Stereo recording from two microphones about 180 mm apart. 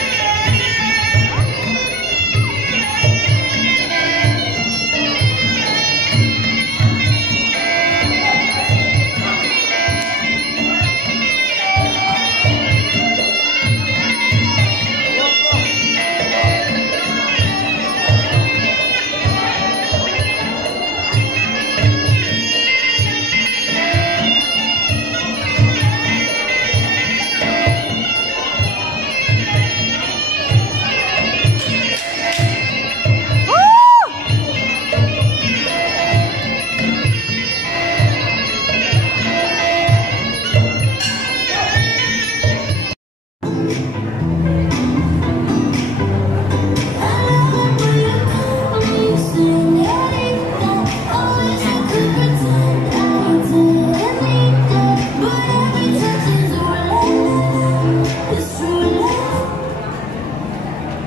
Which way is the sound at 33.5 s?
15° right (ahead or behind).